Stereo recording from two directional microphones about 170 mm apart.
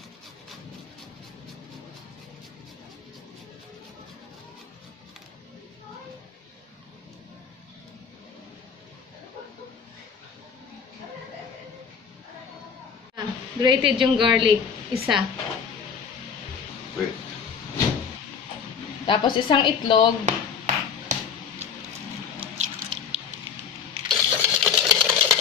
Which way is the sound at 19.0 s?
30° left (ahead or behind).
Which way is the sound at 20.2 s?
45° right (ahead or behind).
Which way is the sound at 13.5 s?
25° right (ahead or behind).